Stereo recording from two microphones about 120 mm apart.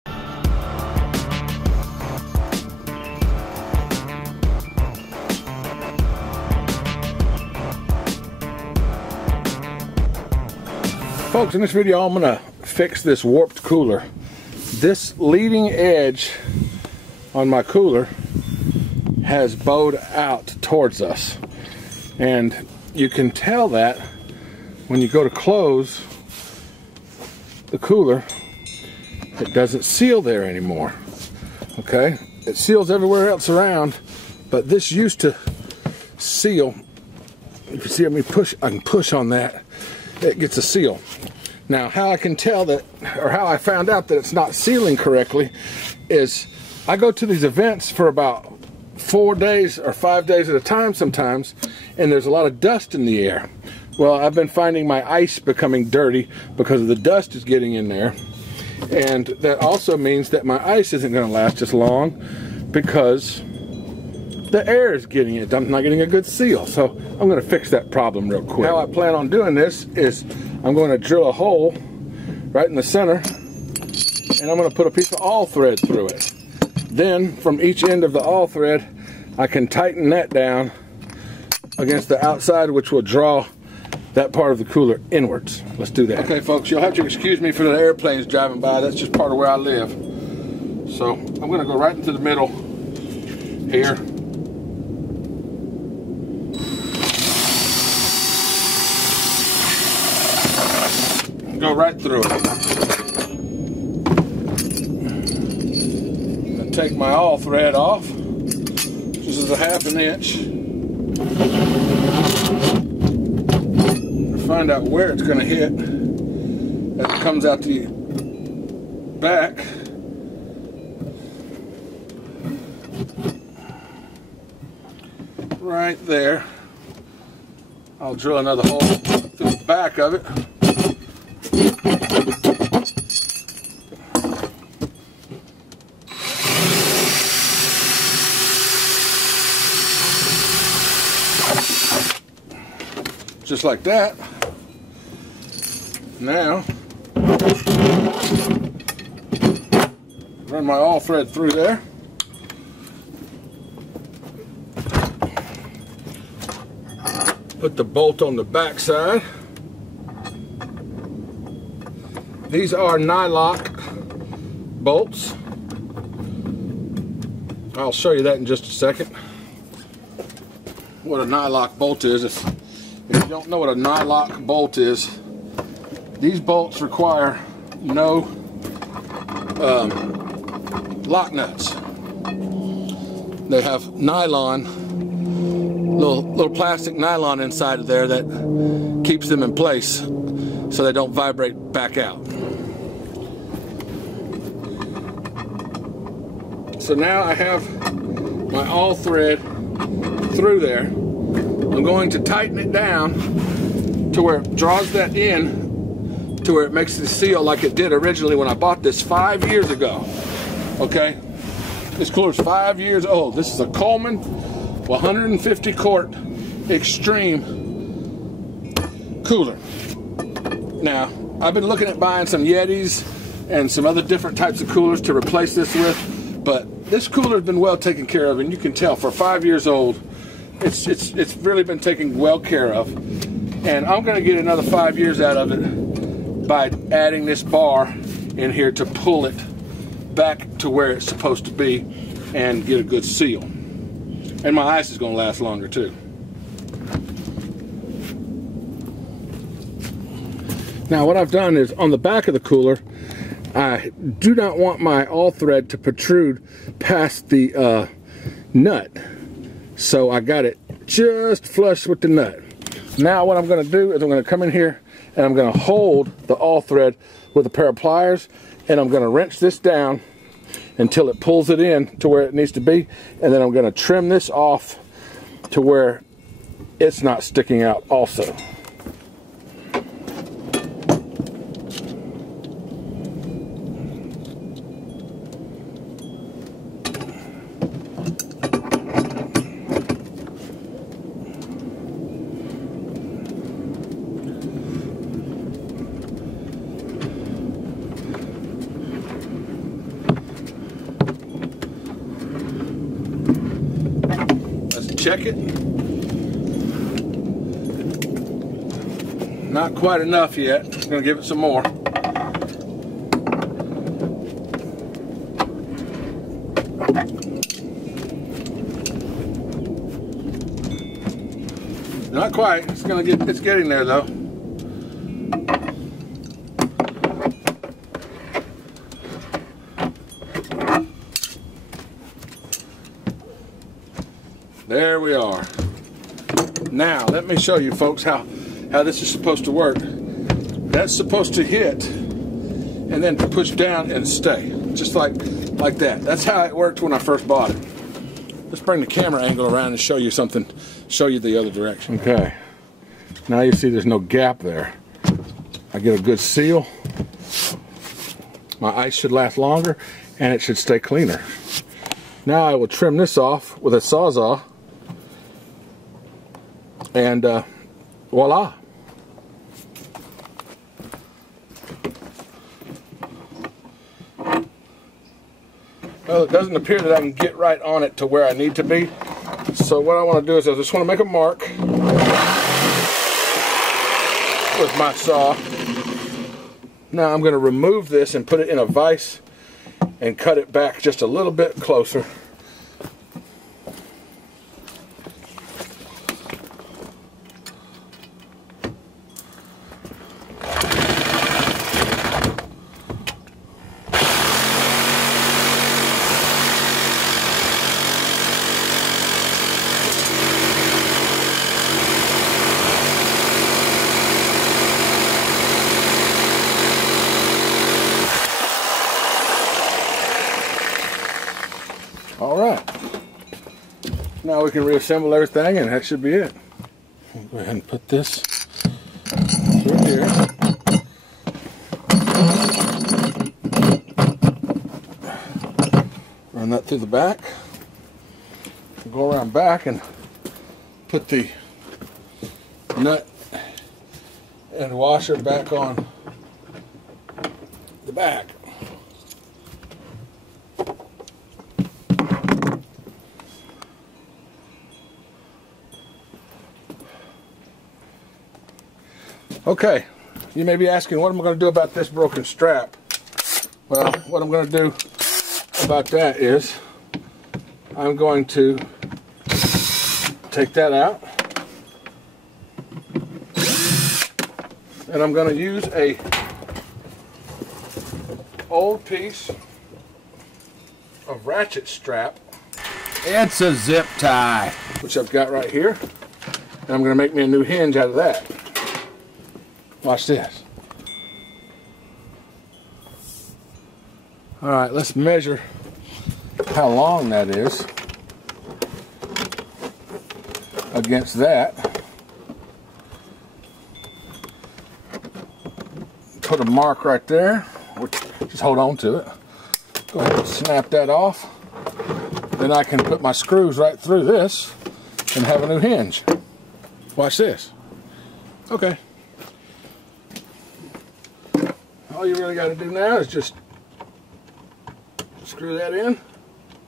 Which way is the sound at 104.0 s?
10° right (ahead or behind).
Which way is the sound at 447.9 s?
50° right (ahead or behind).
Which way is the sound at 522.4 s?
15° right (ahead or behind).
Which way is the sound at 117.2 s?
20° right (ahead or behind).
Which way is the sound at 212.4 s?
30° right (ahead or behind).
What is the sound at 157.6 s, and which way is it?
Speech, 5° left (ahead or behind).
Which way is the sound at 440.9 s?
45° right (ahead or behind).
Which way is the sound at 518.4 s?
45° left (ahead or behind).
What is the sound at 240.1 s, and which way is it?
Speech, 15° right (ahead or behind).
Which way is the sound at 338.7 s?
10° right (ahead or behind).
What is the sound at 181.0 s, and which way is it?
Speech, 30° right (ahead or behind).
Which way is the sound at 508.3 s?
30° left (ahead or behind).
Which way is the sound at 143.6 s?
20° right (ahead or behind).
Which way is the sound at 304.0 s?
5° left (ahead or behind).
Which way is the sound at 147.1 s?
5° right (ahead or behind).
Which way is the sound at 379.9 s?
15° left (ahead or behind).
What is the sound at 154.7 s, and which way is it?
Door, 5° right (ahead or behind).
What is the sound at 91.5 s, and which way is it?
Speech, 15° right (ahead or behind).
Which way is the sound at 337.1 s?
25° right (ahead or behind).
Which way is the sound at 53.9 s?
20° right (ahead or behind).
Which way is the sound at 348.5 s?
25° right (ahead or behind).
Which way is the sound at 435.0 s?
20° left (ahead or behind).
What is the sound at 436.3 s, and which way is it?
Speech, 30° left (ahead or behind).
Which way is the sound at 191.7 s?
25° right (ahead or behind).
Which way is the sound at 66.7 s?
15° right (ahead or behind).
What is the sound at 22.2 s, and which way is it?
Speech, 25° right (ahead or behind).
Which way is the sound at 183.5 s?
40° right (ahead or behind).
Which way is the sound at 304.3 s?
10° right (ahead or behind).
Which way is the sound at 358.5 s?
30° right (ahead or behind).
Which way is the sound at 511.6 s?
5° right (ahead or behind).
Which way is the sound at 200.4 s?
20° right (ahead or behind).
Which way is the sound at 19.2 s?
30° right (ahead or behind).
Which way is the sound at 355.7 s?
20° right (ahead or behind).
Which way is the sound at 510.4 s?
30° left (ahead or behind).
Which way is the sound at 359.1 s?
25° right (ahead or behind).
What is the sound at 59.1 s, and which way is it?
Speech, 45° right (ahead or behind).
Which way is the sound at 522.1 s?
10° right (ahead or behind).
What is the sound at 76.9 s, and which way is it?
Speech, 30° right (ahead or behind).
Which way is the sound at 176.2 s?
30° right (ahead or behind).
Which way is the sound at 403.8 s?
10° left (ahead or behind).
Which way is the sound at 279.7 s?
5° right (ahead or behind).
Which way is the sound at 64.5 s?
10° right (ahead or behind).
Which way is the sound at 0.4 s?
Centre (ahead or behind).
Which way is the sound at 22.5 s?
45° right (ahead or behind).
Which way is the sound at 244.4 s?
25° right (ahead or behind).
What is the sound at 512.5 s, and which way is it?
Speech, 35° left (ahead or behind).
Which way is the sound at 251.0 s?
15° right (ahead or behind).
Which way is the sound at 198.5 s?
20° right (ahead or behind).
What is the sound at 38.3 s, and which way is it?
Speech, 30° left (ahead or behind).